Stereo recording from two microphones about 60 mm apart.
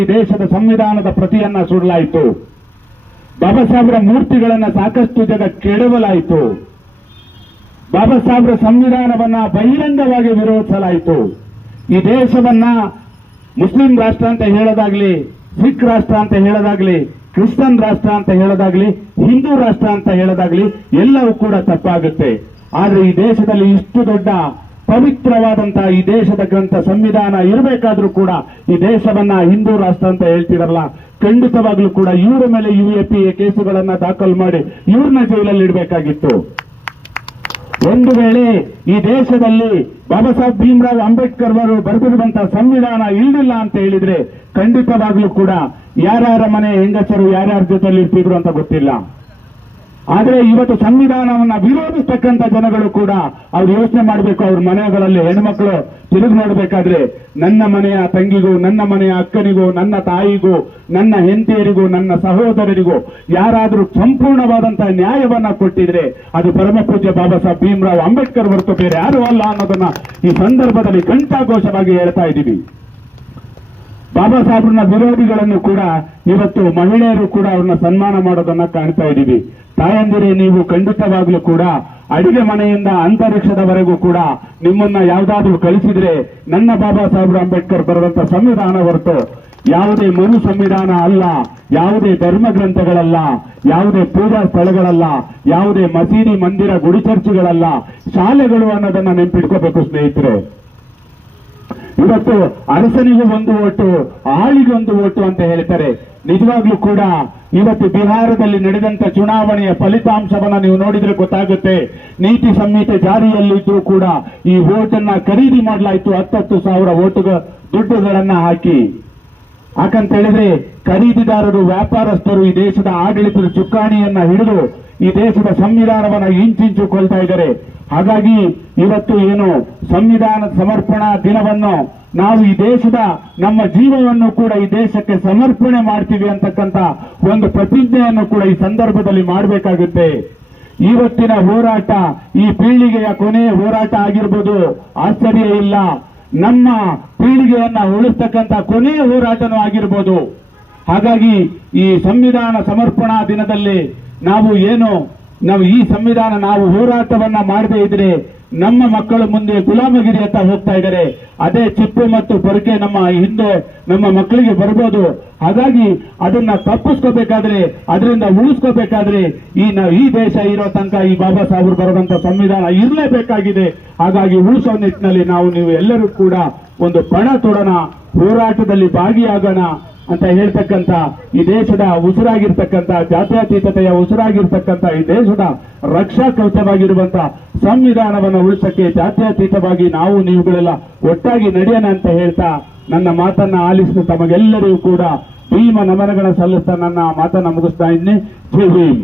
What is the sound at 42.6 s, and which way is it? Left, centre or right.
A man's voice, centre.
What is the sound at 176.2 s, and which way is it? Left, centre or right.
A man's voice, left.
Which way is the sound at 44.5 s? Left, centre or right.
Left.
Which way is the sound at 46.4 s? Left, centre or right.
Centre.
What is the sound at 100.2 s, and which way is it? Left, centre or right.
A man's voice, centre.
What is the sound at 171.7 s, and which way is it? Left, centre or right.
A man's voice, centre.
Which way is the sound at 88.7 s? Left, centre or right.
Centre.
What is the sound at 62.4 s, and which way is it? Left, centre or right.
A man's voice, left.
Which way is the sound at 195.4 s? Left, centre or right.
Centre.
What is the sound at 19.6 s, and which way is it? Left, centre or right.
A man's voice, left.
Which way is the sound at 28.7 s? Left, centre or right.
Left.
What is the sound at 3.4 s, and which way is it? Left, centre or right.
A man's voice, centre.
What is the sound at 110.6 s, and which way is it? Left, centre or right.
A man's voice, left.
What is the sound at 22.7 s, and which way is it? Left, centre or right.
A man's voice, left.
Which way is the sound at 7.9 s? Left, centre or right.
Centre.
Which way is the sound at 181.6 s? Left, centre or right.
Left.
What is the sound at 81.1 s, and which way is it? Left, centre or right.
A man's voice, left.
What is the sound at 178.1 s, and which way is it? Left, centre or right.
Speech, left.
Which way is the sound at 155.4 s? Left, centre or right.
Left.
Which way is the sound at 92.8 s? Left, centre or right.
Centre.